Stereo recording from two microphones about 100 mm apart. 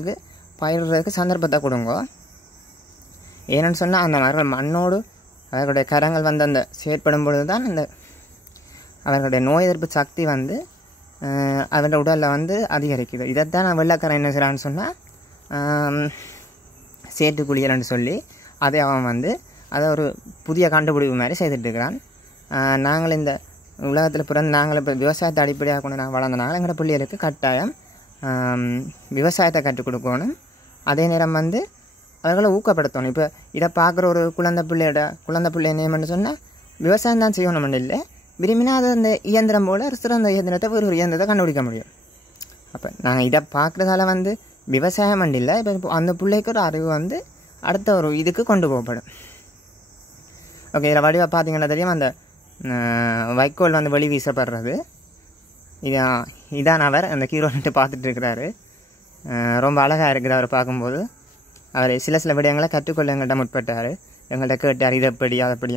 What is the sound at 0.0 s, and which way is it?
Speech, 40° left (ahead or behind).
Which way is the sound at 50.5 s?
30° left (ahead or behind).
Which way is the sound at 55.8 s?
35° left (ahead or behind).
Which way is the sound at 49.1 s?
20° left (ahead or behind).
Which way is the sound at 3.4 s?
30° left (ahead or behind).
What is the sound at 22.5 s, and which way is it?
Speech, 35° left (ahead or behind).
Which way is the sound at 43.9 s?
35° left (ahead or behind).